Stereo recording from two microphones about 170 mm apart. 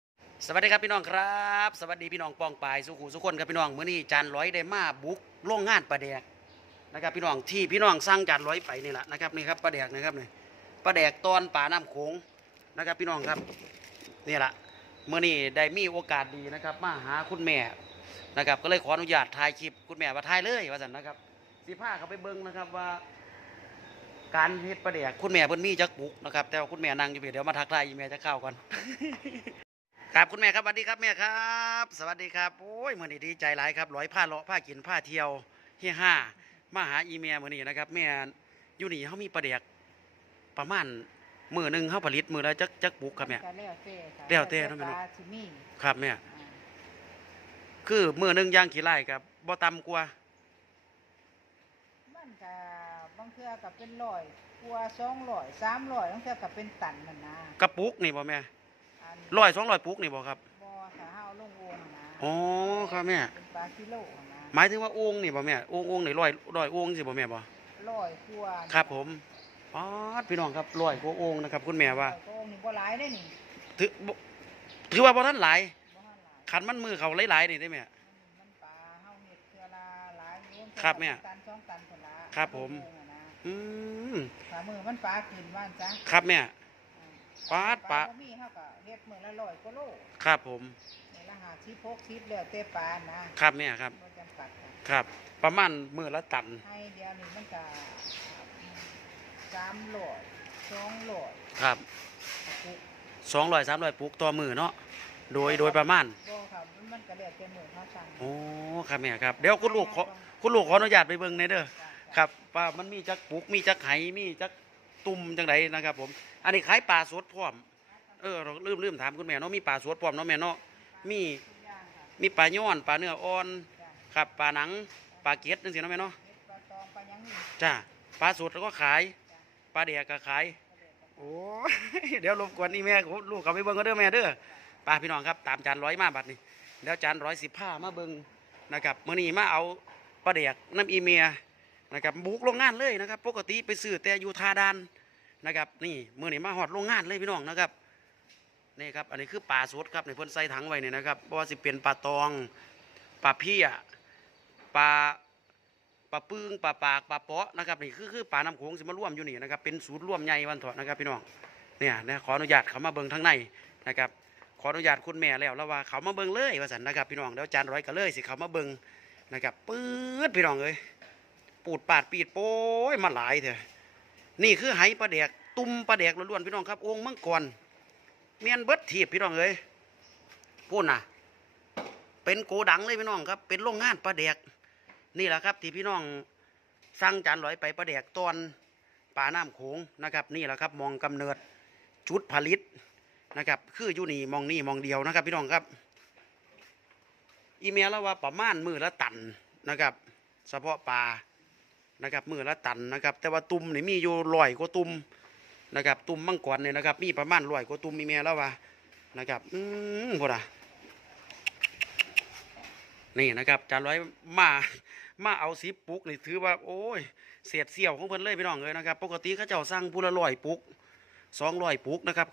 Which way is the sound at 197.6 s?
15° left (ahead or behind).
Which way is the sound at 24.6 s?
10° left (ahead or behind).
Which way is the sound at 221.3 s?
5° left (ahead or behind).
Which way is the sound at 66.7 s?
10° left (ahead or behind).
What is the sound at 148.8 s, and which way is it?
Speech, centre (ahead or behind).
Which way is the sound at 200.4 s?
5° left (ahead or behind).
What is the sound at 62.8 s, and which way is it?
Speech, 5° right (ahead or behind).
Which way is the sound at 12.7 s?
10° left (ahead or behind).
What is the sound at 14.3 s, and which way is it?
Speech, centre (ahead or behind).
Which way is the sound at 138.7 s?
5° left (ahead or behind).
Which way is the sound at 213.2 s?
Centre (ahead or behind).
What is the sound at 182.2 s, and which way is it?
A man's voice, centre (ahead or behind).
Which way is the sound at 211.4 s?
Centre (ahead or behind).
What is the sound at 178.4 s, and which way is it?
A man's voice, 5° left (ahead or behind).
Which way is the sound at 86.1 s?
5° left (ahead or behind).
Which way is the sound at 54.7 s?
25° left (ahead or behind).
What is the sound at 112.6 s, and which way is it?
A man's voice, 15° left (ahead or behind).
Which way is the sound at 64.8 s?
25° left (ahead or behind).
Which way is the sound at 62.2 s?
15° left (ahead or behind).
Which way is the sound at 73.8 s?
5° left (ahead or behind).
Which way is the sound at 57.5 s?
10° left (ahead or behind).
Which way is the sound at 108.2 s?
5° left (ahead or behind).